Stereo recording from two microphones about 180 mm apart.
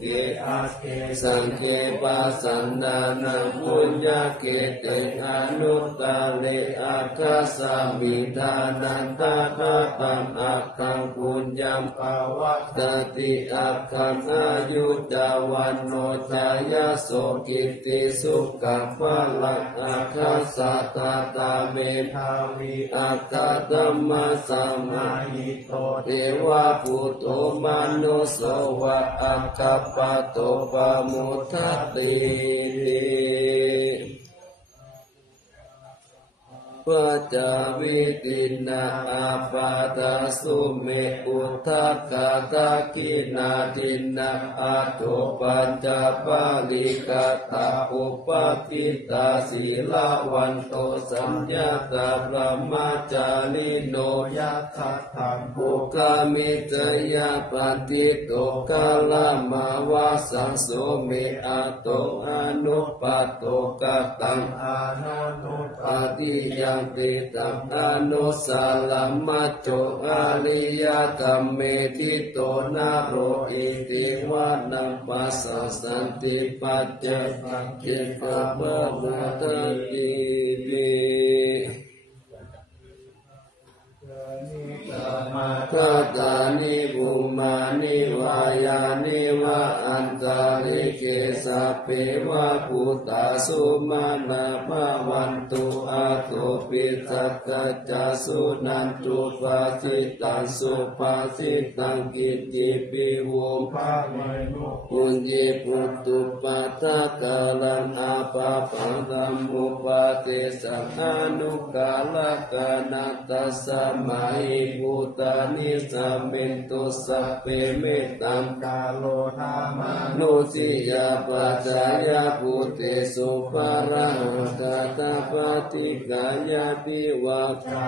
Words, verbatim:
สังเคปะสันดานังปุญญาเกติอนุตตะเลอาคัสสมิทานันตะคะตังอัคคังปุญญังภวัตติอัคคังอายุจาวันโนจายโสกิตติสุขะภะลังอาคัสสะตาตาเมธาวิอัตตะธัมมะสัมมาหิโตเทวะปุตโตมนุสโสวะอัคคัปปะโตปะมุทัตติปัจจวิตินาอาปาตาสุเมอุทธักขตากินาตินาอาโตปัญจปาลิกตาอุปกิตาศีลวันโตสัญญาตาพระมาจาริโนยัคขังปุกามิตยาปันติโตกาลามาวาสังโสเมอาโตอนุปัตโตกตังอานานุปาติยังเตตัมอนุสาลมัจโจอาริยธัมเมทิโตนาโรอิติวานังปัสสะสันติปัจจตังเกปะมะมุตติคาตานิบุมานิวายานิวะอันตาลิเกสัพเพวะพุตตาสุมาณาภวันตุอาโตปิสักกัจจสุนันตุปาสิตังสุปาสิตังกิจจิปิวุมภะเมนุปุญญิปุตตุปัฏฐกาลังอาปะปังธัมมุปาเตสังอนุกาลกานัตตัสสะมาหิภูตานิสัมเมตุสัพเพเมตังกาโลธามานุสิยาปัจจายาภูเตสุปาระหะตาตาปฏิกายาปิวะ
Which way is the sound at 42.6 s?
20° left (ahead or behind).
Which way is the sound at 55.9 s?
20° left (ahead or behind).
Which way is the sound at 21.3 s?
20° left (ahead or behind).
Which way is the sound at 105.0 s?
20° left (ahead or behind).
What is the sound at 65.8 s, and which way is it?
Mantra, 20° left (ahead or behind).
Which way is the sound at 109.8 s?
20° left (ahead or behind).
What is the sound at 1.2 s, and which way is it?
Mantra, 20° left (ahead or behind).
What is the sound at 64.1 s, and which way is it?
Mantra, 20° left (ahead or behind).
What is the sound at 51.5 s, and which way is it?
Mantra, 25° left (ahead or behind).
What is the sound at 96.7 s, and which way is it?
Mantra, 20° left (ahead or behind).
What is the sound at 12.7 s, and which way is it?
Mantra, 20° left (ahead or behind).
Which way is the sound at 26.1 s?
20° left (ahead or behind).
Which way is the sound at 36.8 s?
20° left (ahead or behind).